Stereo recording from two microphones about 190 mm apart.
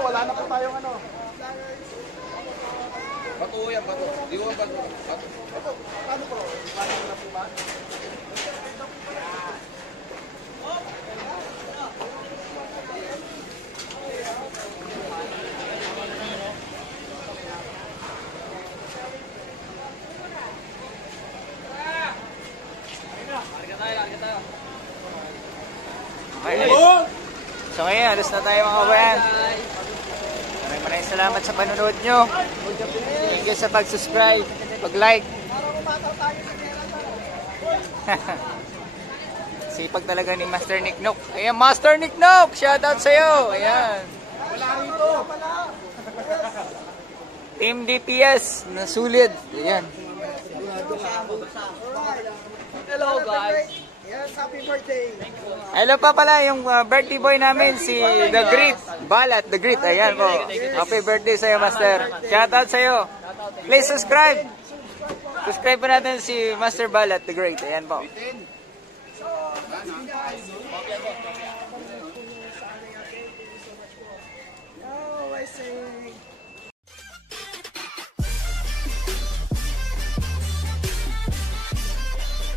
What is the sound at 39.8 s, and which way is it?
Speech, 20° right (ahead or behind).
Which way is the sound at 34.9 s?
Centre (ahead or behind).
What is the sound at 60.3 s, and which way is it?
Speech, centre (ahead or behind).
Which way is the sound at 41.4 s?
5° left (ahead or behind).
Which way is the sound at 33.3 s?
20° right (ahead or behind).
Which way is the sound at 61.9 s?
10° right (ahead or behind).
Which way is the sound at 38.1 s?
10° right (ahead or behind).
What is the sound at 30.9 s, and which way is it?
Speech, 10° right (ahead or behind).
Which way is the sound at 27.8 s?
5° right (ahead or behind).